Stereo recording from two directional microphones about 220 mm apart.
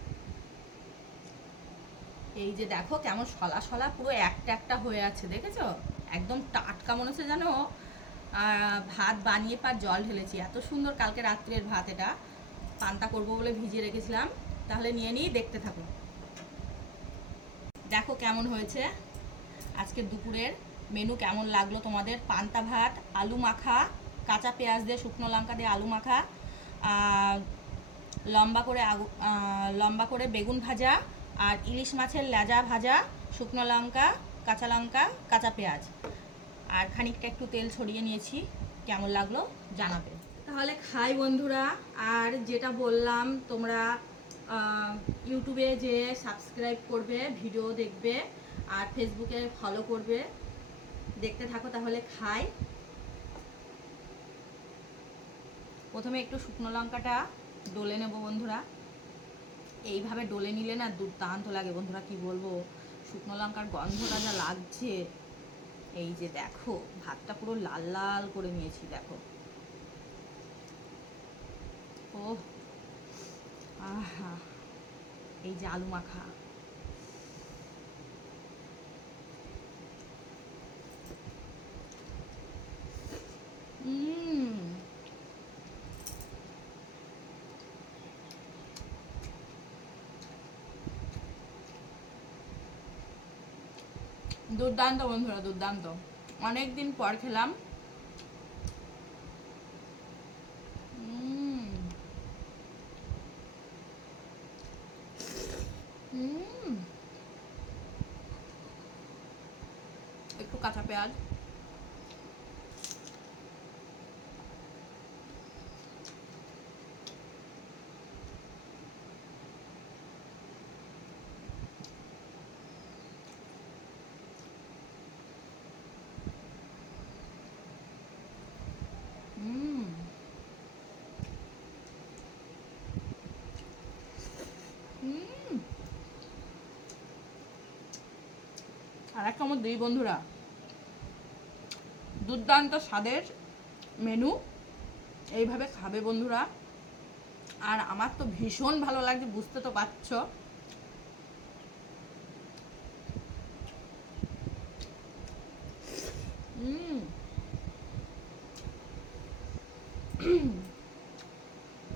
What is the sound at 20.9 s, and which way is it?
A woman's voice, 35° right (ahead or behind).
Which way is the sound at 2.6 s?
40° right (ahead or behind).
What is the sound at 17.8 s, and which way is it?
A woman's voice, 40° right (ahead or behind).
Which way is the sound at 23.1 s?
35° right (ahead or behind).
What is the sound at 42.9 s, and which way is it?
Speech, 10° right (ahead or behind).